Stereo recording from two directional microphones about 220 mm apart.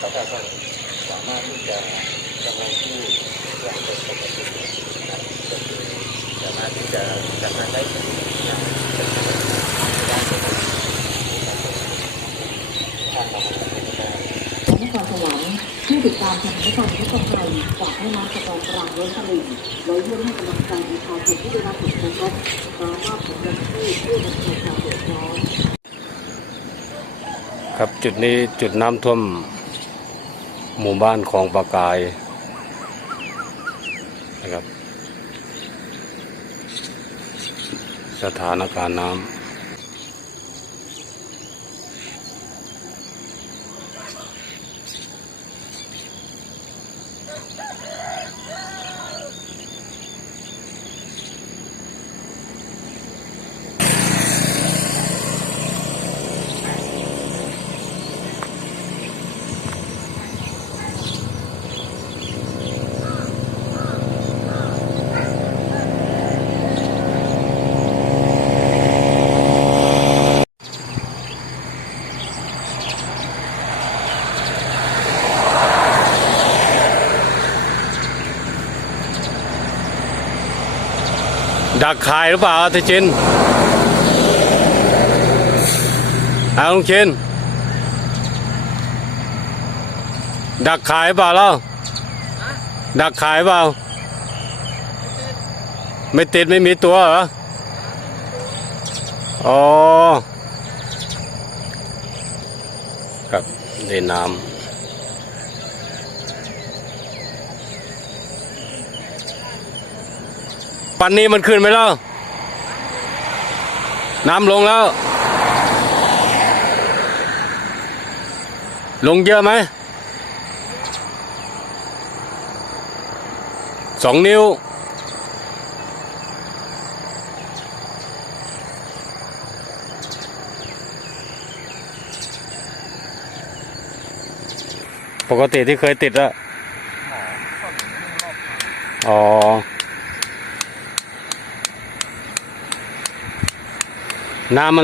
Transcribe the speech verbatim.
ประชาชนสามารถที่จะดำเนินชีวิตอย่างเป็นปกตินะครับก็คือสามารถที่จะดำเนินได้อย่างเป็นปกติได้ทางการเมืองได้นครสวรรค์ที่ติดตามสถานการณ์ทุกคนไทยจากแม่น้ำสะกอนกลางล้นตลิ่งไว้เพื่อให้กำลังใจประชาชนที่ได้รับผลกระทบพร้อมมอบผลกระทบเพื่อบรรเทาความเดือดร้อนครับจุดนี้จุดน้ำท่วมหมู่บ้านคลองปลากายนะครับสถานการณ์น้ำดักขายหรือเปล่าที่จินเอาลุงชินดักขายเปล่าเล่าดักขายเปล่าไม่ติดไม่มีตัวเหรออ๋อครับในน้ำปันนี้มันขึ้นไหมล่ะน้ำลงแล้วลงเยอะไหมสองนิ้วปกติที่เคยติดอะอ๋อน้ำมัน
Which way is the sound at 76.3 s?
30° left (ahead or behind).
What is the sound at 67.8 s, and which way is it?
Vehicle, 40° right (ahead or behind).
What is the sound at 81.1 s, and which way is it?
Vehicle, 30° right (ahead or behind).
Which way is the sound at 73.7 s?
30° right (ahead or behind).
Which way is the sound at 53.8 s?
45° left (ahead or behind).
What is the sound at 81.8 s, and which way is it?
Speech, centre (ahead or behind).